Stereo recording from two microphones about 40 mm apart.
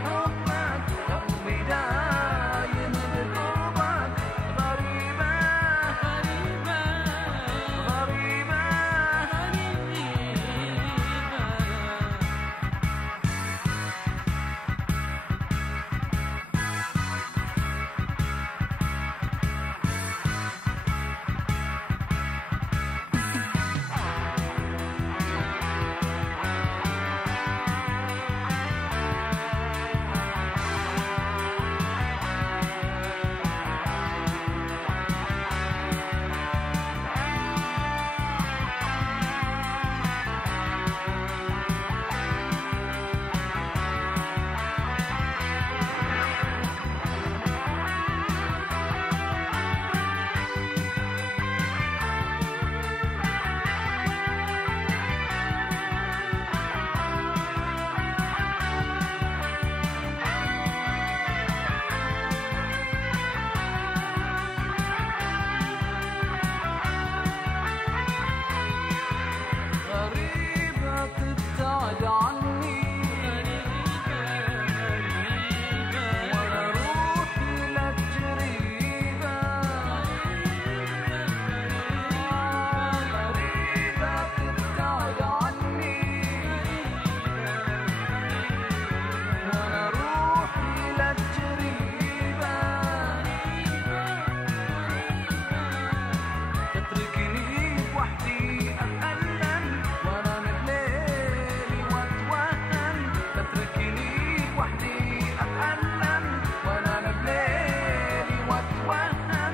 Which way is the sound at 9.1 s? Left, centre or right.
Right.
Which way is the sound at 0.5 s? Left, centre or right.
Centre.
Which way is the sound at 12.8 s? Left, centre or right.
Right.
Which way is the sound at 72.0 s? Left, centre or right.
Right.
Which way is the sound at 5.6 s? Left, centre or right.
Right.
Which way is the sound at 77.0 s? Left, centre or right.
Right.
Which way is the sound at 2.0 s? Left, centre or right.
Right.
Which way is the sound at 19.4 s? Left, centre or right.
Right.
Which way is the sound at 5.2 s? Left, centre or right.
Right.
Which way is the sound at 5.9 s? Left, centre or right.
Right.